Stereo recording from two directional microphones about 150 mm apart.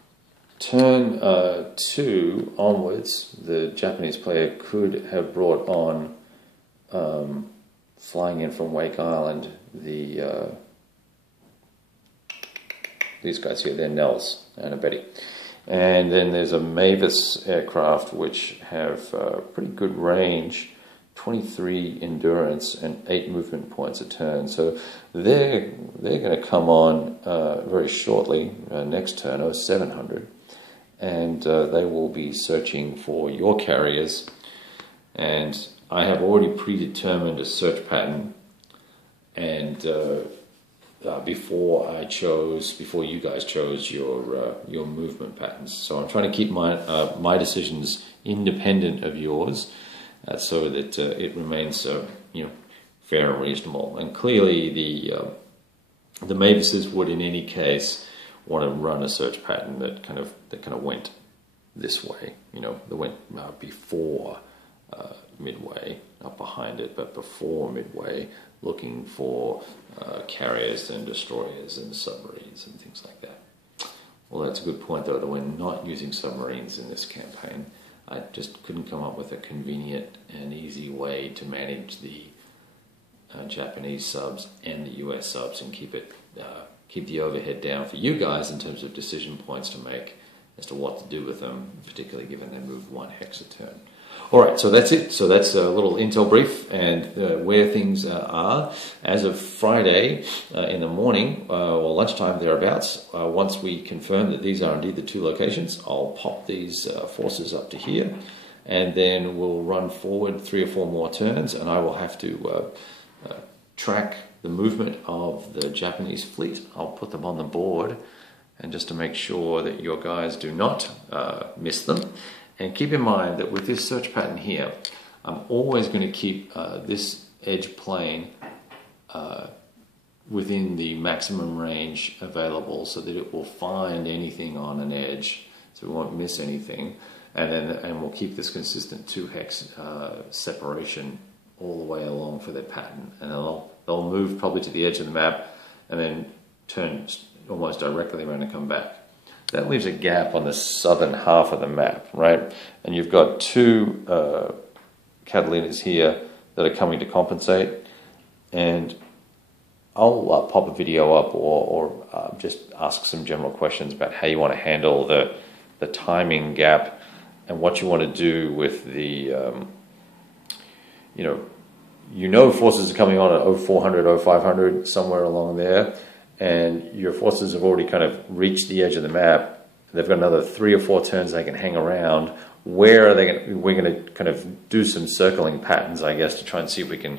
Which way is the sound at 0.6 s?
30° right (ahead or behind).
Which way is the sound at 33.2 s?
50° right (ahead or behind).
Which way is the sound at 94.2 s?
35° right (ahead or behind).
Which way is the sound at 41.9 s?
40° right (ahead or behind).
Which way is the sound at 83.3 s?
35° right (ahead or behind).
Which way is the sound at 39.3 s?
35° right (ahead or behind).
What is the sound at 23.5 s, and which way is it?
Speech, 25° right (ahead or behind).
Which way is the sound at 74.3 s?
35° right (ahead or behind).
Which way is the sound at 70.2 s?
35° right (ahead or behind).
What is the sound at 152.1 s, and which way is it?
Speech, centre (ahead or behind).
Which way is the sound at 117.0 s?
Centre (ahead or behind).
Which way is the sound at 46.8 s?
35° right (ahead or behind).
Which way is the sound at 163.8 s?
5° left (ahead or behind).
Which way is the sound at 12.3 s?
25° right (ahead or behind).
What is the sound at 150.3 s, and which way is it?
Speech, 45° right (ahead or behind).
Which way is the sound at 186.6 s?
Centre (ahead or behind).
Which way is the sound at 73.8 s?
35° right (ahead or behind).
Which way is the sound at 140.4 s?
20° left (ahead or behind).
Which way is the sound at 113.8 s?
30° right (ahead or behind).